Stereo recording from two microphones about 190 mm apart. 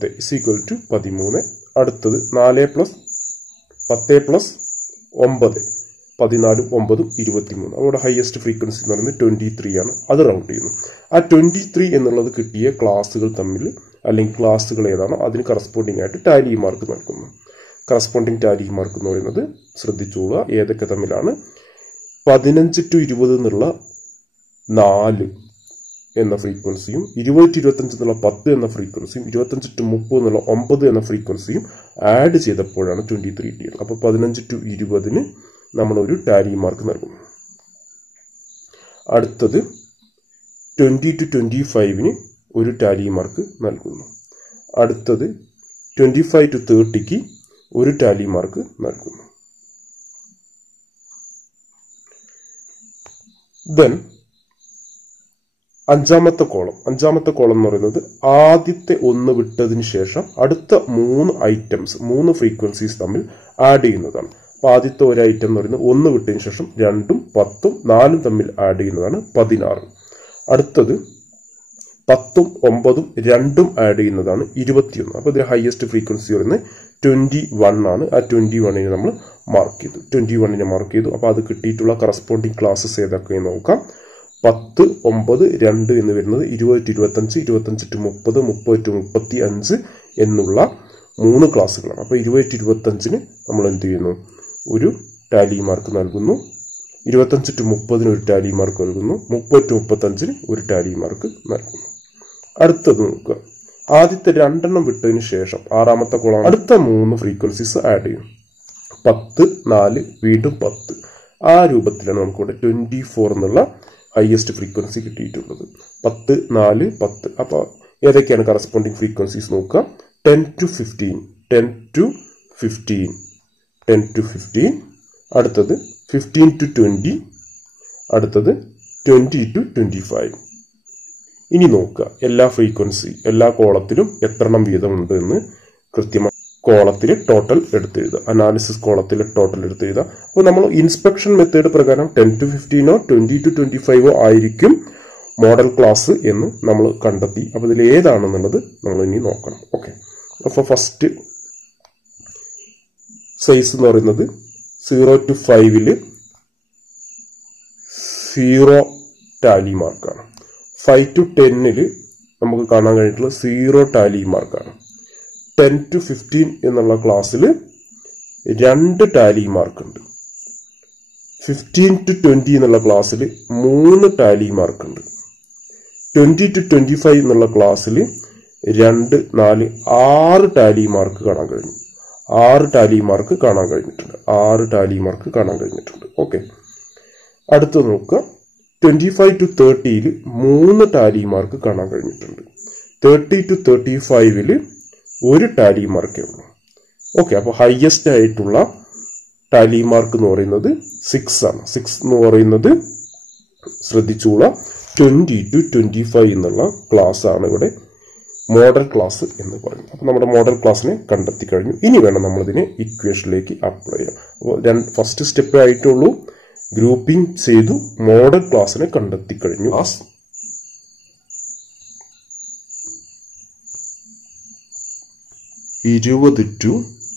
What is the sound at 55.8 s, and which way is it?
Speech, 10° left (ahead or behind).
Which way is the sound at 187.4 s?
15° left (ahead or behind).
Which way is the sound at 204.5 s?
20° left (ahead or behind).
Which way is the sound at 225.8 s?
30° left (ahead or behind).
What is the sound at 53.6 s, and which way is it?
Speech, 15° left (ahead or behind).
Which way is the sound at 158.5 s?
5° left (ahead or behind).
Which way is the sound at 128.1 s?
20° left (ahead or behind).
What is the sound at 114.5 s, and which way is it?
Speech, 20° left (ahead or behind).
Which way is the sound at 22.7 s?
20° left (ahead or behind).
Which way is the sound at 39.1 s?
15° left (ahead or behind).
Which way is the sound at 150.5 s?
5° left (ahead or behind).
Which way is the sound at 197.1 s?
5° left (ahead or behind).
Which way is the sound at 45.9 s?
20° left (ahead or behind).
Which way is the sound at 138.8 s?
15° left (ahead or behind).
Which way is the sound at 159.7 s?
15° left (ahead or behind).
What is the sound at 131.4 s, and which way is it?
Speech, 10° left (ahead or behind).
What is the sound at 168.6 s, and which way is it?
Speech, 20° left (ahead or behind).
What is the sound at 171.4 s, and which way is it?
Speech, 20° left (ahead or behind).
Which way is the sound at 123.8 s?
15° left (ahead or behind).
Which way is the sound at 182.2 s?
10° left (ahead or behind).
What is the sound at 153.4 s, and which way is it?
A man's voice, 20° left (ahead or behind).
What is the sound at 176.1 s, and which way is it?
Speech, 20° left (ahead or behind).